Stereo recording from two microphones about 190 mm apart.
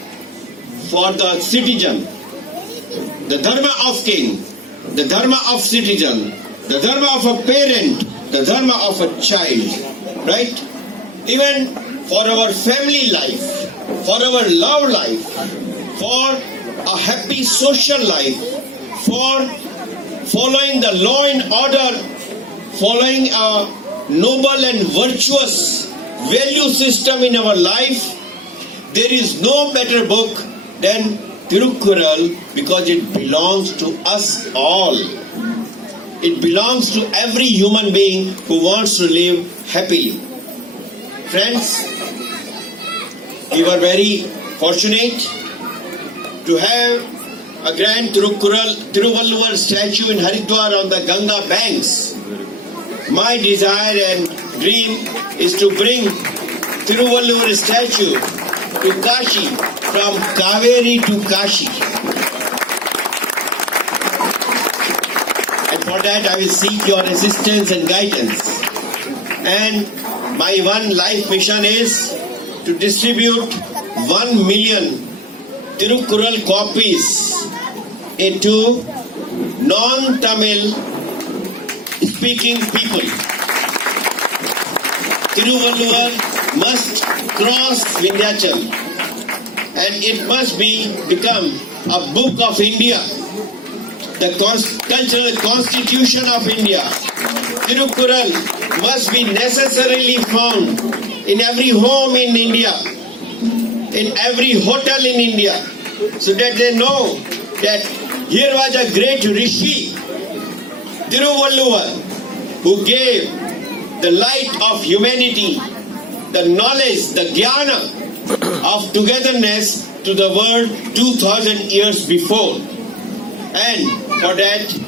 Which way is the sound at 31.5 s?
40° right (ahead or behind).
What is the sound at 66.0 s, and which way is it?
A man's voice, 45° right (ahead or behind).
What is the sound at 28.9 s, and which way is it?
A man's voice, 40° right (ahead or behind).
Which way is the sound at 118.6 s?
40° right (ahead or behind).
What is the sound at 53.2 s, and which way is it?
A man's voice, 45° right (ahead or behind).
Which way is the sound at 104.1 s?
45° right (ahead or behind).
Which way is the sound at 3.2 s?
35° right (ahead or behind).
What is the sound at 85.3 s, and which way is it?
Speech, 45° right (ahead or behind).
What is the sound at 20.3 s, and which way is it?
A man's voice, 35° right (ahead or behind).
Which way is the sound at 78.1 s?
45° right (ahead or behind).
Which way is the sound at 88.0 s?
45° right (ahead or behind).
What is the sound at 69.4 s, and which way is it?
A man's voice, 45° right (ahead or behind).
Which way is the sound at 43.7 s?
40° right (ahead or behind).